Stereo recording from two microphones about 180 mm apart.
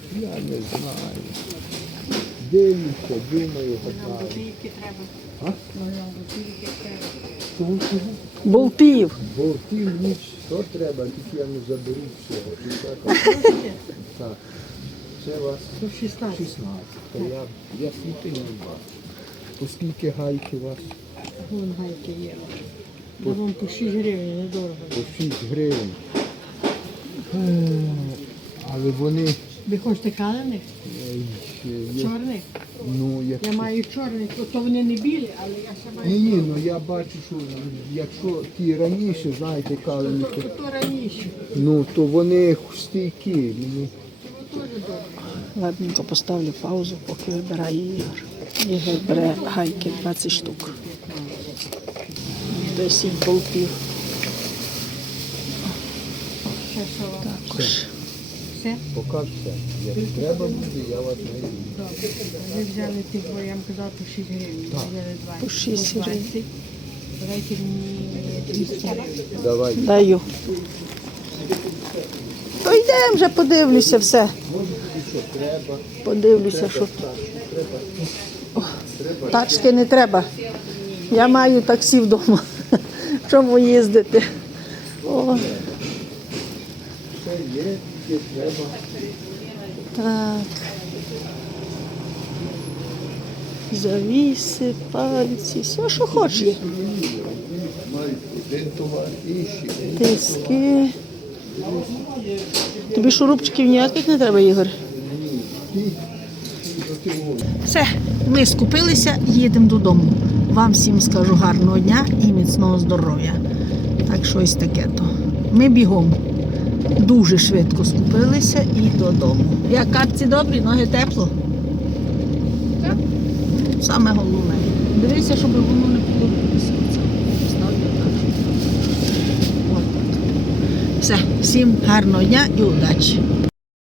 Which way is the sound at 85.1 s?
5° left (ahead or behind).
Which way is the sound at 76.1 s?
10° left (ahead or behind).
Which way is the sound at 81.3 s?
20° left (ahead or behind).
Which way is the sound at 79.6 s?
20° left (ahead or behind).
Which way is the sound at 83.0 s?
15° left (ahead or behind).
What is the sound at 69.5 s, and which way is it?
Speech, centre (ahead or behind).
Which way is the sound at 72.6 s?
20° left (ahead or behind).